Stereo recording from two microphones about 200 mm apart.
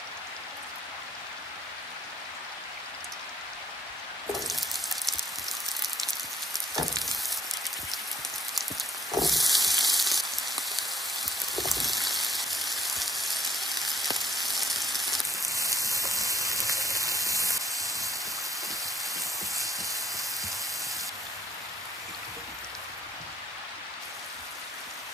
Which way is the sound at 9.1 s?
Centre (ahead or behind).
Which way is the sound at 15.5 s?
15° right (ahead or behind).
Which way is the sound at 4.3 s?
Centre (ahead or behind).